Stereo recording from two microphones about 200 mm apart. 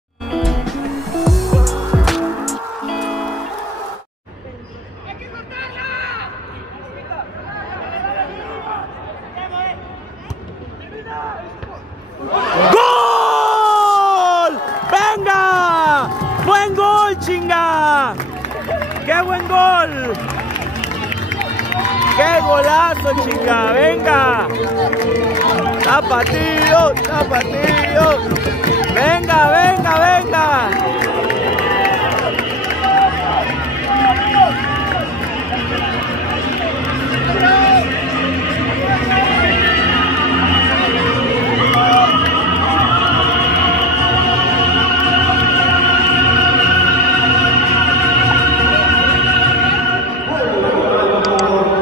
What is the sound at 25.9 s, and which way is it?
Speech, 5° left (ahead or behind).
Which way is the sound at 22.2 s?
5° left (ahead or behind).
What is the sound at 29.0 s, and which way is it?
Speech, 10° left (ahead or behind).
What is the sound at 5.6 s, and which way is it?
Hubbub, 55° right (ahead or behind).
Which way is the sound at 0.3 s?
Centre (ahead or behind).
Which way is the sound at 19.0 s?
10° left (ahead or behind).